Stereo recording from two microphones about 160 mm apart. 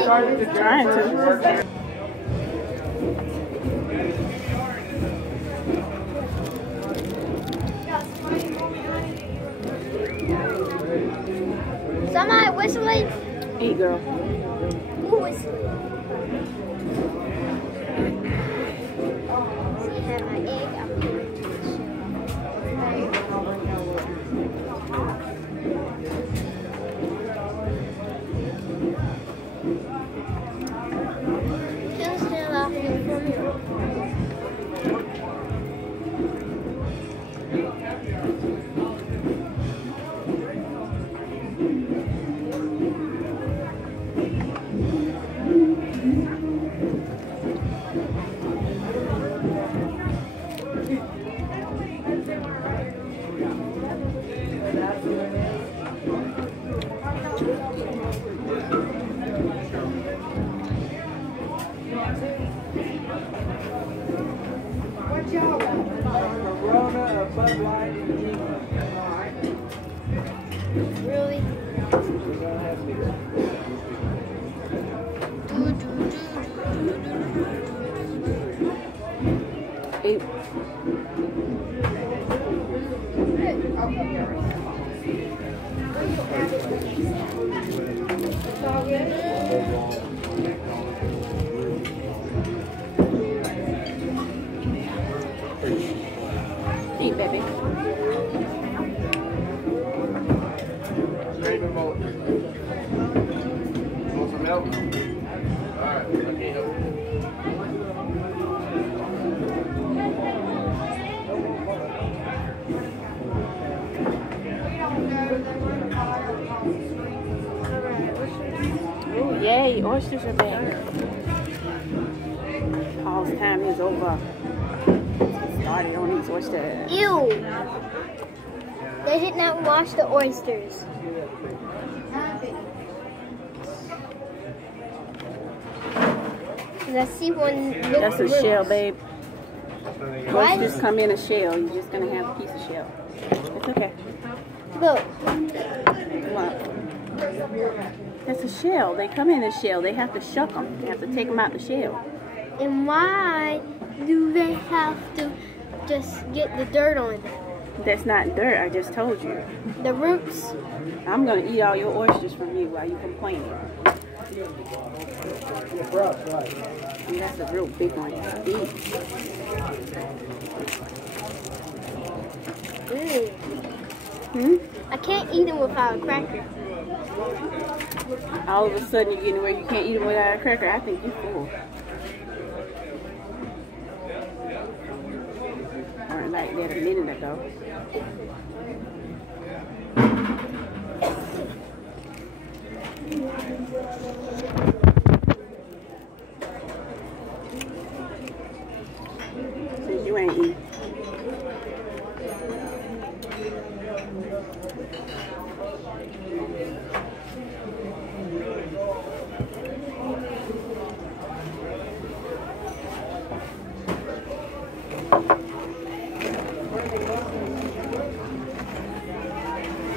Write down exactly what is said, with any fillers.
Trying to. Somebody whistling? Hey, girl. Who whistling? See, I have my egg. I'm going to Really? Eight. Eat, baby. Want some milk? Alright, I can't help you. Oh, yay, oysters are back. Paul's time is over. Let's started on these oysters. Ew! They did not wash the oysters. I see one. That's a loose. Shell, babe. What? Oysters come in a shell. You're just gonna have a piece of shell. It's okay. Look. What? That's a shell. They come in a shell. They have to shuck them. They have to take them out the shell. And why do they have to just get the dirt on it? That's not dirt. I just told you. The roots. I'm gonna eat all your oysters from you while you complaining. And that's a real big one to eat. Mm. Hmm? I can't eat them without a cracker. All of a sudden you're getting where you can't eat them without a cracker. I think you're full. Weren't like that a minute ago. Since you ain't eating.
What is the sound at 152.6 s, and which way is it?
A child's voice, 5° left (ahead or behind).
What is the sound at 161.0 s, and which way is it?
Speech, 25° left (ahead or behind).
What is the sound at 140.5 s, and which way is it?
A woman's voice, 20° left (ahead or behind).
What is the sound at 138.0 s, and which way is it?
Speech, 15° left (ahead or behind).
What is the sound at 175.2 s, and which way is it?
A child's voice, 5° right (ahead or behind).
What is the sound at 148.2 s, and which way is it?
A woman's voice, 20° left (ahead or behind).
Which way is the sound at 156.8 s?
10° right (ahead or behind).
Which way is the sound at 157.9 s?
15° left (ahead or behind).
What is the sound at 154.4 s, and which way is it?
Child singing, centre (ahead or behind).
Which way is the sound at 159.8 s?
10° right (ahead or behind).